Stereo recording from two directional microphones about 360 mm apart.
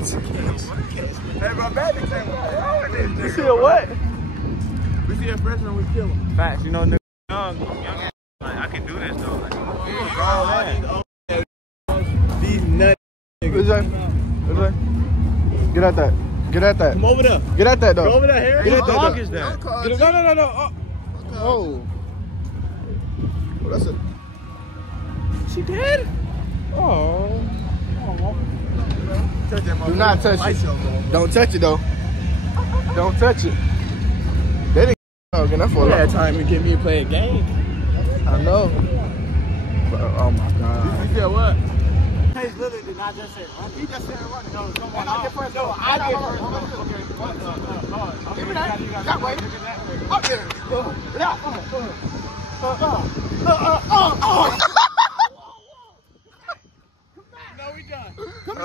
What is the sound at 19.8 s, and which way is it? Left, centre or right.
Speech, centre.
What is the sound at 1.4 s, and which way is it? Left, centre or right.
Speech, centre.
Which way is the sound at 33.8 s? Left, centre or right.
Left.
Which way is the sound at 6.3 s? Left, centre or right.
Centre.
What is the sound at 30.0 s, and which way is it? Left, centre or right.
Speech, centre.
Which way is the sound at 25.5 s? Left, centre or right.
Centre.